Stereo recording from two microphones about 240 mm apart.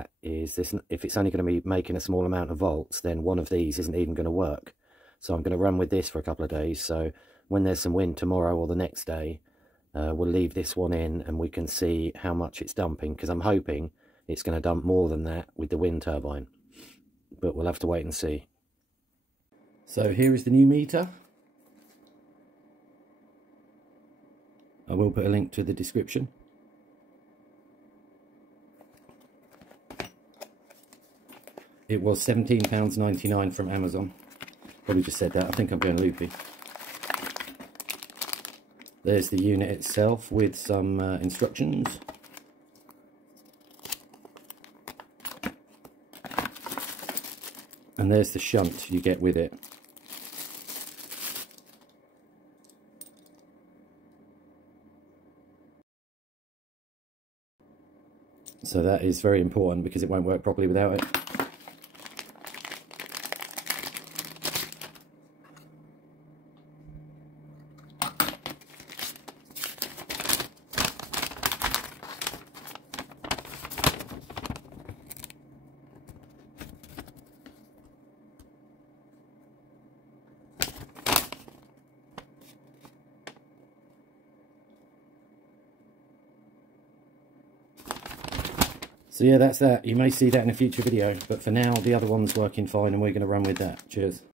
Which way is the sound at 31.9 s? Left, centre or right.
Right.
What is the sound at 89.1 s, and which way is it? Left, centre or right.
Speech, right.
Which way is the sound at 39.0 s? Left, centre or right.
Right.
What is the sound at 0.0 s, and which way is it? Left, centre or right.
Speech, centre.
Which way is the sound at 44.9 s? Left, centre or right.
Centre.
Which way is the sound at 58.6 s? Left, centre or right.
Right.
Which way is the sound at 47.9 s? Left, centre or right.
Right.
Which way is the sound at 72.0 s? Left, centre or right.
Centre.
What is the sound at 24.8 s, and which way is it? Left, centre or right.
Speech, right.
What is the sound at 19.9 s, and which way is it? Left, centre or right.
Speech, right.